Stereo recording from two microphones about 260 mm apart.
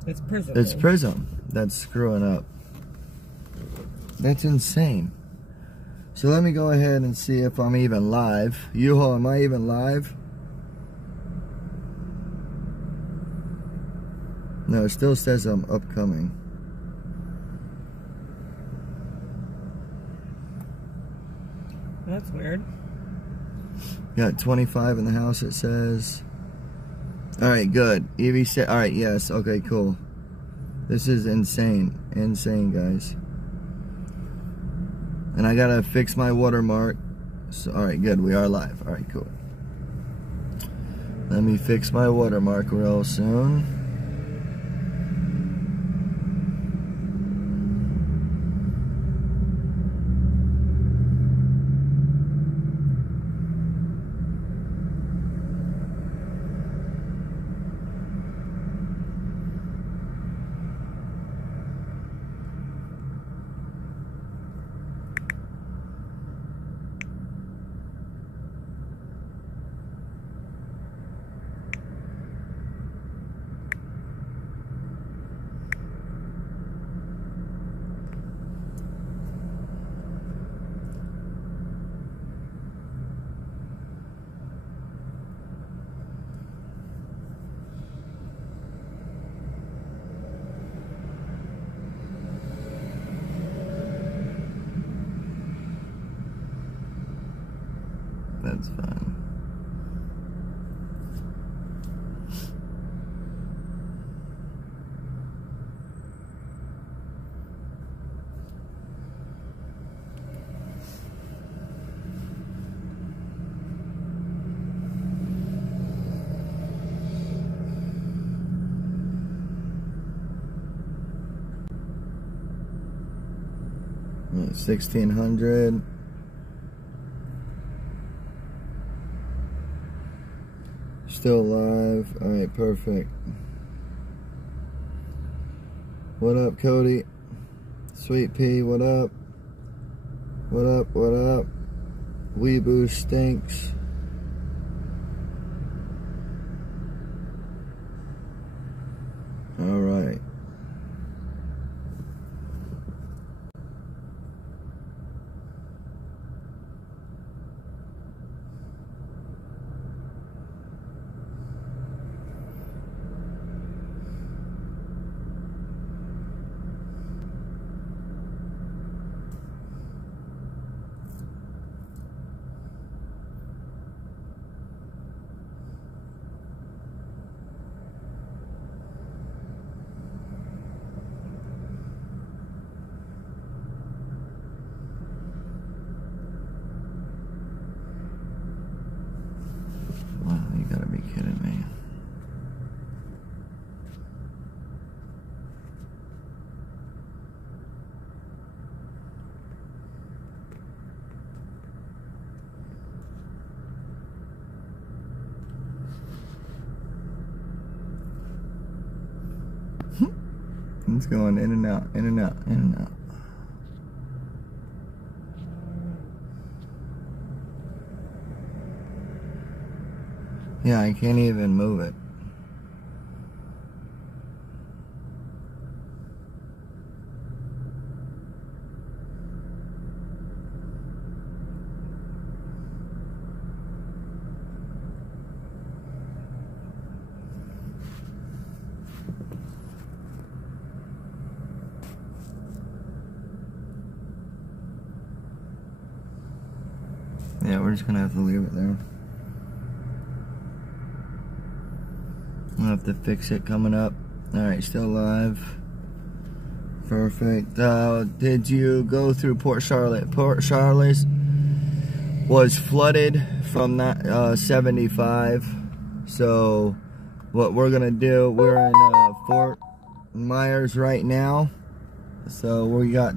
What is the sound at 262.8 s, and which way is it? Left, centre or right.
A man's voice, centre.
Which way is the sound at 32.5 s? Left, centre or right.
Centre.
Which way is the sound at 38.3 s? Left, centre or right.
Centre.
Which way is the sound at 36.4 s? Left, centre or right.
Left.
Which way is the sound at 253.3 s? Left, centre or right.
Centre.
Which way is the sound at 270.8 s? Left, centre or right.
Centre.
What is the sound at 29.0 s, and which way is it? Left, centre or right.
Speech, left.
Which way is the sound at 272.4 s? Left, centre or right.
Centre.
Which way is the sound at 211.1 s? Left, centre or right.
Centre.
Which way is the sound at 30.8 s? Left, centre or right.
Left.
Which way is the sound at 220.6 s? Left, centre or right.
Centre.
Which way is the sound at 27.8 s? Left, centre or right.
Centre.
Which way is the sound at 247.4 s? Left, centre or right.
Centre.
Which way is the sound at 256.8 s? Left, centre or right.
Centre.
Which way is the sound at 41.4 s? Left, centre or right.
Centre.